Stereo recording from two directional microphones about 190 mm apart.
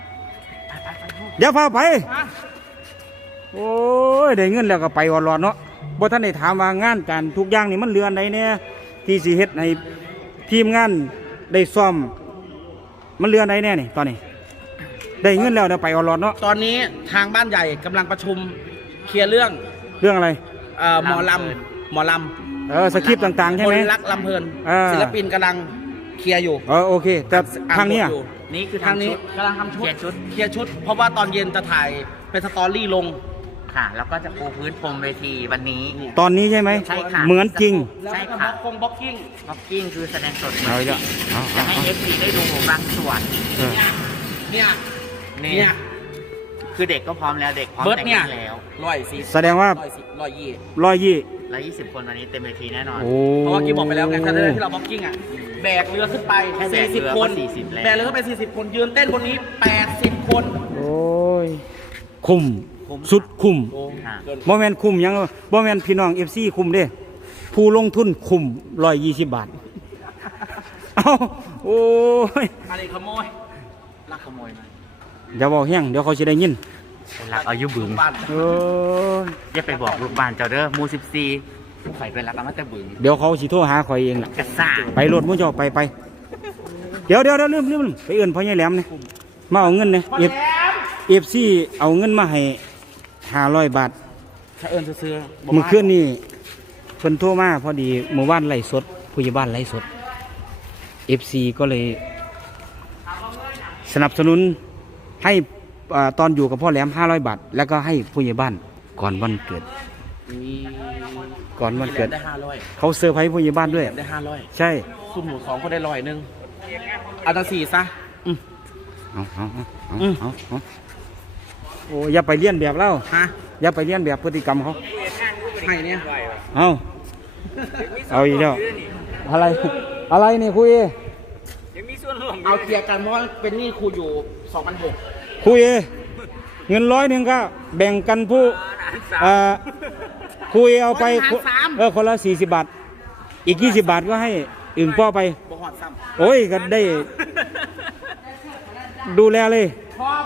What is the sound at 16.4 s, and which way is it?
A man's voice, 5° left (ahead or behind).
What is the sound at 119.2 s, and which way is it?
A man's voice, 15° right (ahead or behind).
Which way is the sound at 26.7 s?
15° right (ahead or behind).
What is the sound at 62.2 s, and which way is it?
A man's voice, 30° right (ahead or behind).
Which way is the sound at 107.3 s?
15° right (ahead or behind).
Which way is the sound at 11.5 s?
25° right (ahead or behind).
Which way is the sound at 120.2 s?
25° right (ahead or behind).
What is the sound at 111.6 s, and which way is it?
A man's voice, 15° right (ahead or behind).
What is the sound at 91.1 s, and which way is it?
Speech, 25° right (ahead or behind).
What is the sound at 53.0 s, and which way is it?
A man's voice, 5° right (ahead or behind).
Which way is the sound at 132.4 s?
50° left (ahead or behind).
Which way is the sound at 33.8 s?
20° right (ahead or behind).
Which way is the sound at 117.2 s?
5° left (ahead or behind).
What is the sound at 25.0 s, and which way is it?
A man's voice, 5° left (ahead or behind).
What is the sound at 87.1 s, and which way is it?
A man's voice, 15° right (ahead or behind).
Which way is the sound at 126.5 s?
30° right (ahead or behind).